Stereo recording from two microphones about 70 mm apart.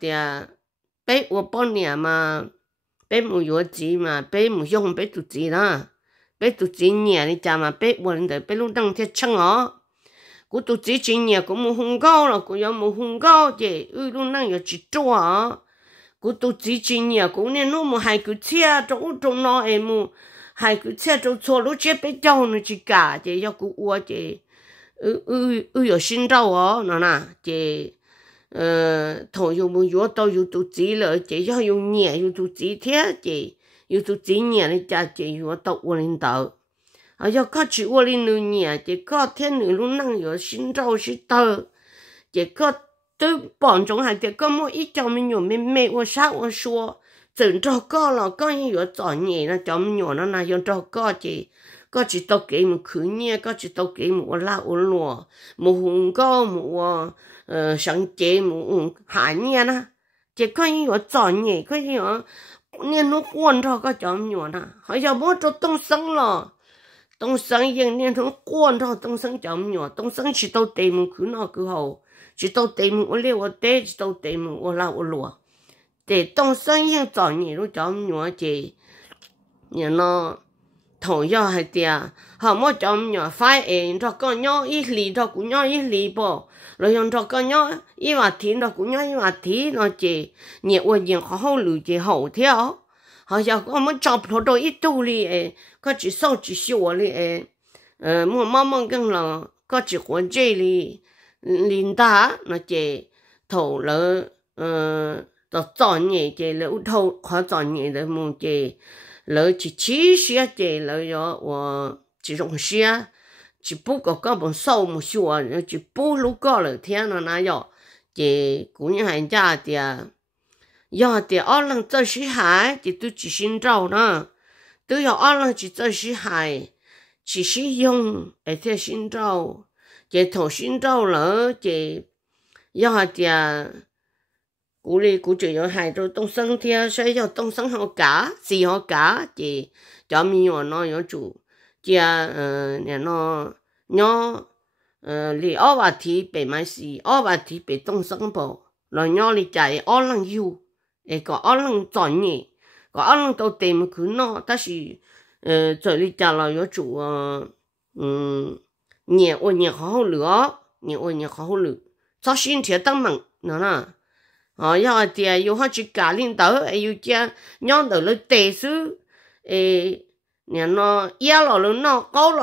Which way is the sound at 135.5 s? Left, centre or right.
Right.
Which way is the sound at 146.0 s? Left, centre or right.
Centre.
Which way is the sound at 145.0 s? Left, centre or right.
Centre.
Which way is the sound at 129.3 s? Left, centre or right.
Centre.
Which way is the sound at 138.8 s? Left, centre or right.
Centre.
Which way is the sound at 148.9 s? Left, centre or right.
Right.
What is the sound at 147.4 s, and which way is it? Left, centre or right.
Speech, right.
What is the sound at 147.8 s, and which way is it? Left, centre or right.
Speech, right.